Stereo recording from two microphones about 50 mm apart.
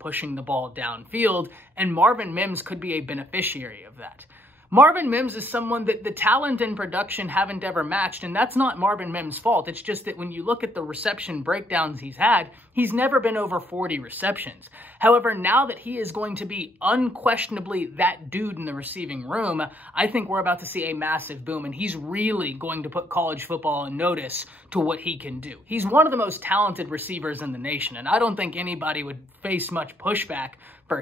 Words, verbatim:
pushing the ball downfield, and Marvin Mims could be a beneficiary of that. Marvin Mims is someone that the talent and production haven't ever matched, and that's not Marvin Mims' fault. It's just that when you look at the reception breakdowns he's had, he's never been over forty receptions. However, now that he is going to be unquestionably that dude in the receiving room, I think we're about to see a massive boom, and he's really going to put college football on notice to what he can do. He's one of the most talented receivers in the nation, and I don't think anybody would face much pushback for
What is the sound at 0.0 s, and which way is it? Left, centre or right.
Speech, right.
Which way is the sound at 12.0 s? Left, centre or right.
Right.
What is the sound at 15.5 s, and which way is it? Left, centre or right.
Speech, right.